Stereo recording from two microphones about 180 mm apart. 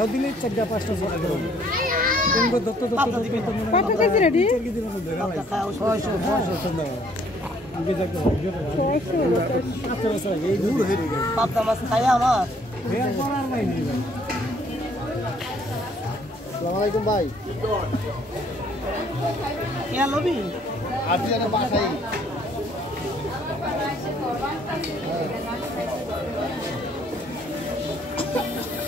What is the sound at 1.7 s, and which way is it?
A child's voice, 50° right (ahead or behind).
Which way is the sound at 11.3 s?
5° right (ahead or behind).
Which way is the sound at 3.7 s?
40° left (ahead or behind).